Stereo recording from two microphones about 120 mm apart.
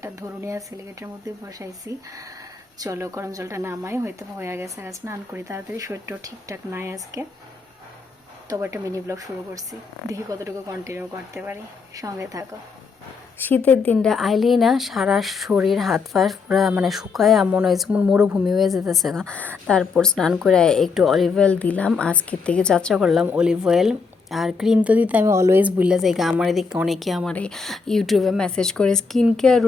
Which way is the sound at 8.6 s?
25° right (ahead or behind).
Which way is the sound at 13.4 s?
15° left (ahead or behind).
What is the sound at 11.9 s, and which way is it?
Speech, 30° right (ahead or behind).